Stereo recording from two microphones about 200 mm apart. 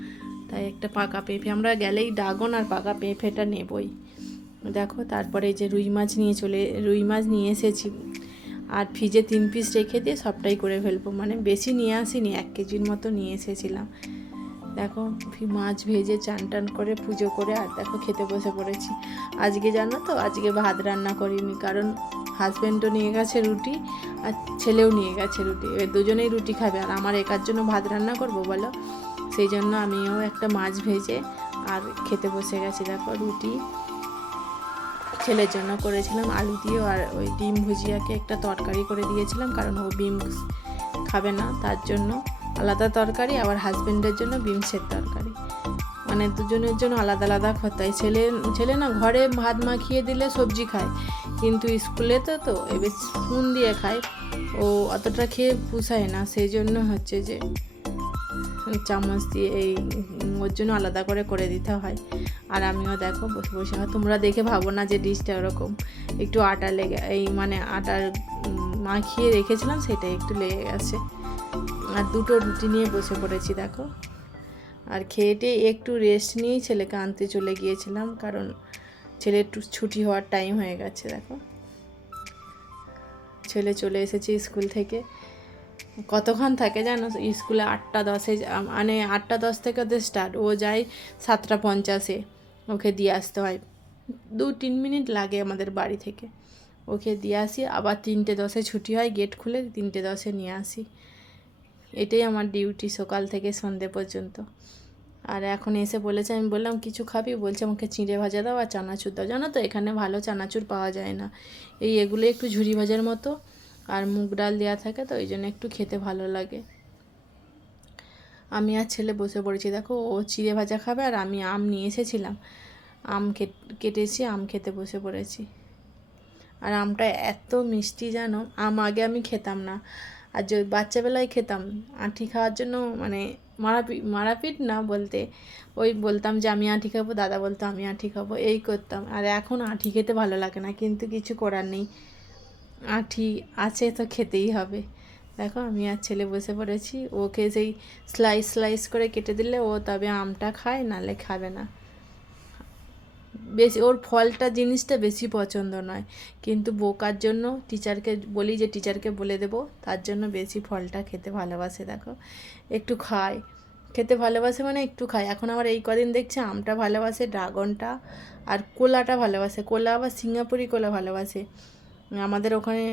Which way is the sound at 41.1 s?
Centre (ahead or behind).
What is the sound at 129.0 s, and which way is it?
A woman's voice, 20° left (ahead or behind).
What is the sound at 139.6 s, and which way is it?
Speech, 20° left (ahead or behind).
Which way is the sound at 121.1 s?
5° left (ahead or behind).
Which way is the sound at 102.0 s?
20° left (ahead or behind).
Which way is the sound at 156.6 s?
20° left (ahead or behind).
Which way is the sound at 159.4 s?
15° left (ahead or behind).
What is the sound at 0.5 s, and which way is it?
A woman's voice, centre (ahead or behind).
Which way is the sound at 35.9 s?
Centre (ahead or behind).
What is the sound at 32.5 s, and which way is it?
Speech, centre (ahead or behind).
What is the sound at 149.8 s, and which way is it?
A woman's voice, 5° left (ahead or behind).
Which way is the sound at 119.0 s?
20° left (ahead or behind).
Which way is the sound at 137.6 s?
5° left (ahead or behind).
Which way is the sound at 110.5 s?
20° left (ahead or behind).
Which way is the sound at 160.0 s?
Centre (ahead or behind).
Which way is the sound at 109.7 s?
Centre (ahead or behind).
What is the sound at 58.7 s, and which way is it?
Speech, centre (ahead or behind).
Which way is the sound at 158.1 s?
20° left (ahead or behind).